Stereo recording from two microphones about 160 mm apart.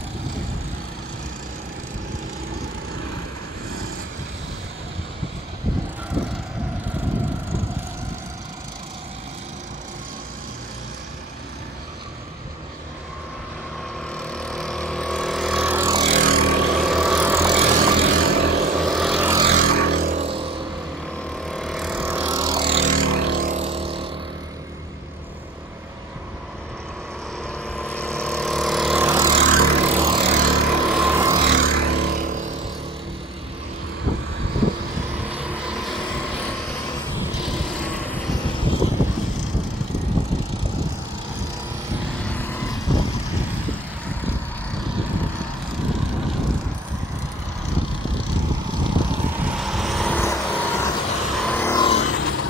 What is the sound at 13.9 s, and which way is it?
Vehicle, 5° left (ahead or behind).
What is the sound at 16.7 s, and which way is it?
Vehicle, centre (ahead or behind).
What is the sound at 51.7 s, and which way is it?
Vehicle, 30° left (ahead or behind).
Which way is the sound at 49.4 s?
5° right (ahead or behind).